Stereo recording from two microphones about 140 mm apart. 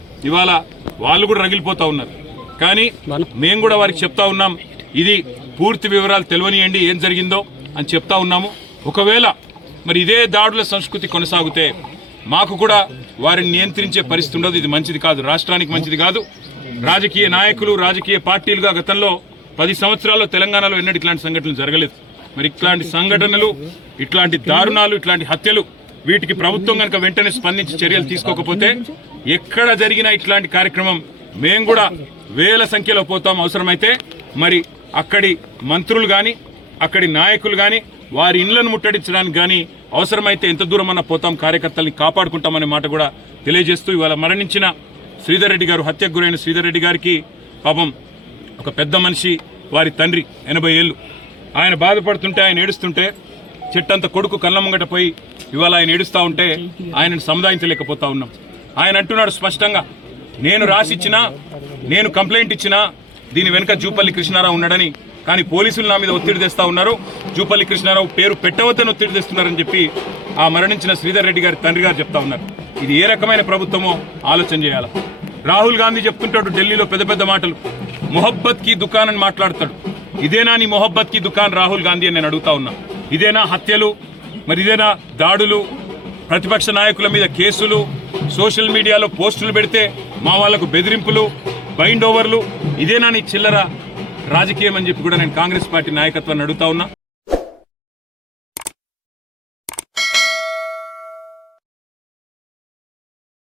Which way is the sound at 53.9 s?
20° right (ahead or behind).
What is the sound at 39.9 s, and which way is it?
A man's voice, 10° right (ahead or behind).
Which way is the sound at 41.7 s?
5° right (ahead or behind).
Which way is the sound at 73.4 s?
20° right (ahead or behind).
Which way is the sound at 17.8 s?
15° right (ahead or behind).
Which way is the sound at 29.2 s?
10° right (ahead or behind).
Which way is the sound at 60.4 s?
20° right (ahead or behind).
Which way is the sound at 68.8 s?
25° right (ahead or behind).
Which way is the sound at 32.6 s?
15° right (ahead or behind).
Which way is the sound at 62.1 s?
5° right (ahead or behind).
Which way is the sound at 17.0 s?
55° right (ahead or behind).